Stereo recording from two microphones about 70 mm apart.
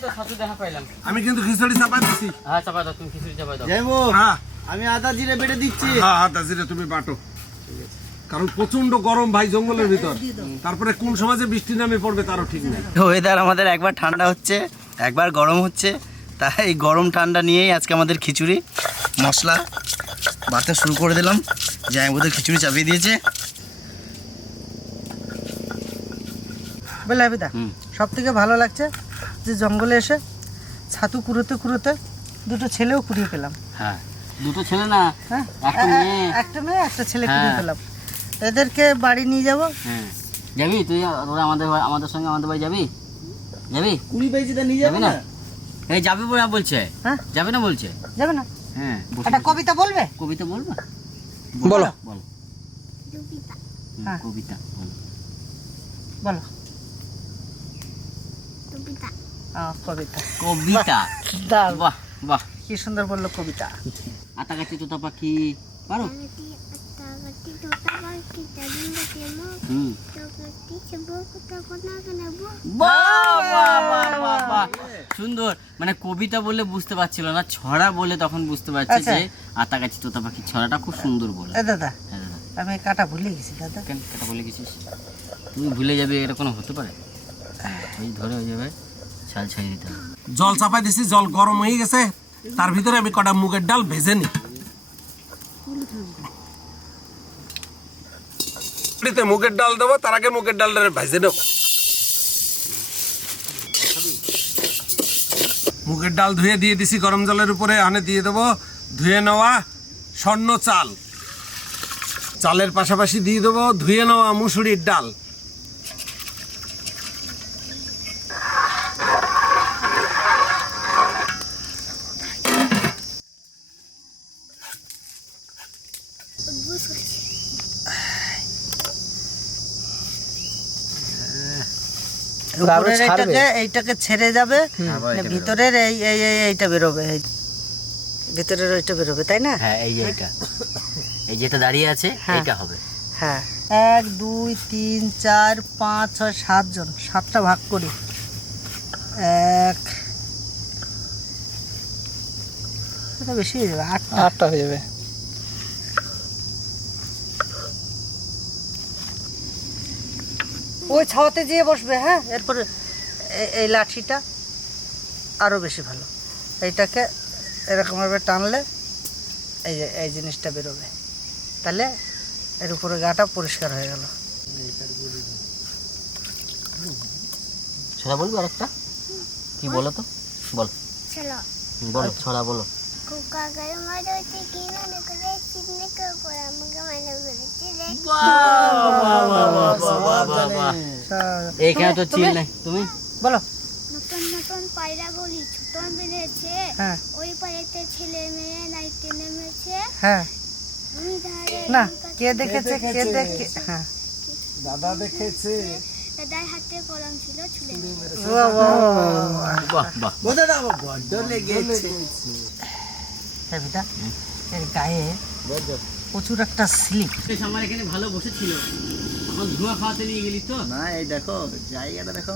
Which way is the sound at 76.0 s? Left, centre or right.
Left.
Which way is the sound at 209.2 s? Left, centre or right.
Right.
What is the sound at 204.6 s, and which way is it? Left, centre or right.
Cricket, left.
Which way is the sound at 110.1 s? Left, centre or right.
Centre.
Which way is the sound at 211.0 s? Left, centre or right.
Right.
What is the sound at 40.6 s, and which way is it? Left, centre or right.
Speech, left.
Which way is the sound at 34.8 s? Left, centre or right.
Left.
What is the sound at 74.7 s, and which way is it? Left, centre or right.
Chop, left.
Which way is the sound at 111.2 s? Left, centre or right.
Centre.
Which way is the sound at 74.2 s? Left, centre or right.
Left.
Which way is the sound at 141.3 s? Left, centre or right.
Left.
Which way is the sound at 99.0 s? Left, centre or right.
Centre.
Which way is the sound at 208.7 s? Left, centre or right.
Right.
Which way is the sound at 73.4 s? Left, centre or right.
Centre.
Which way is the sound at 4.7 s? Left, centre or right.
Right.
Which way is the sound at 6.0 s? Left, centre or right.
Centre.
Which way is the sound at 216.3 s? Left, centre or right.
Centre.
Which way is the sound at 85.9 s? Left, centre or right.
Left.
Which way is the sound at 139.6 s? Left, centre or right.
Left.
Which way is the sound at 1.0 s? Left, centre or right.
Left.